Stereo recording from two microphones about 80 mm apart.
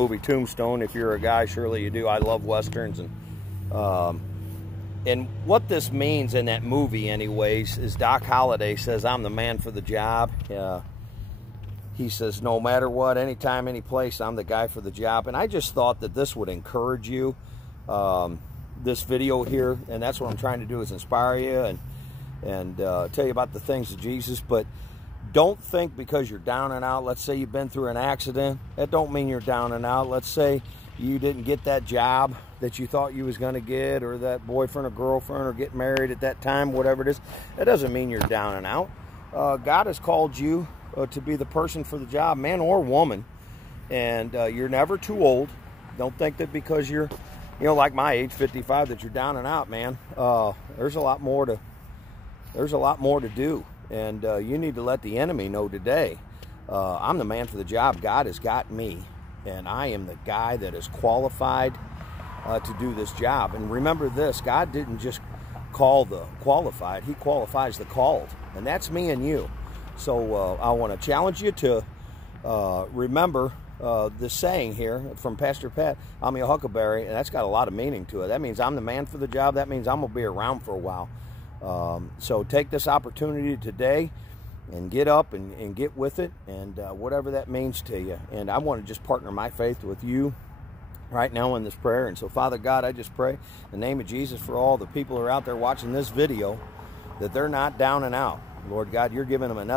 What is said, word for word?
movie Tombstone. If you're a guy, surely you do. I love Westerns. And um, and what this means in that movie, anyways, is Doc Holliday says, I'm the man for the job. Uh, he says, no matter what, anytime, any place, I'm the guy for the job. And I just thought that this would encourage you, um, this video here. And that's what I'm trying to do, is inspire you and, and uh, tell you about the things of Jesus. But don't think because you're down and out, let's say you've been through an accident, that don't mean you're down and out. Let's say you didn't get that job that you thought you was going to get, or that boyfriend or girlfriend, or get married at that time, whatever it is. That doesn't mean you're down and out. Uh, God has called you uh, to be the person for the job, man or woman, and uh, you're never too old. Don't think that because you're, you know, like my age, fifty-five, that you're down and out, man. Uh, there's a lot more to, there's a lot more to do. And uh, you need to let the enemy know today, uh, I'm the man for the job. God has got me, and I am the guy that is qualified uh, to do this job. And remember this, God didn't just call the qualified, he qualifies the called. And that's me and you. So uh, I want to challenge you to uh, remember uh, the saying here from Pastor Pat, I'm a huckleberry, and that's got a lot of meaning to it. That means I'm the man for the job. That means I'm going to be around for a while. Um, so take this opportunity today and get up and, and get with it, and uh, whatever that means to you. And I want to just partner my faith with you right now in this prayer. And so, Father God, I just pray in the name of Jesus for all the people who are out there watching this video, that they're not down and out. Lord God, you're giving them another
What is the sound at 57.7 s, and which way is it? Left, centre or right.
Speech, left.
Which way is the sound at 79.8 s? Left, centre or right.
Left.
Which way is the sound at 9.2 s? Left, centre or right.
Left.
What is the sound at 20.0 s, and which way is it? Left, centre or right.
Speech, left.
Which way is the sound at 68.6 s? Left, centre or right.
Left.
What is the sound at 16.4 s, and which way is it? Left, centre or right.
Speech, left.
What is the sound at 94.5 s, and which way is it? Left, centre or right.
Speech, left.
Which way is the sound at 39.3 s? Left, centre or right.
Left.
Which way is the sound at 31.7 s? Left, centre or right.
Left.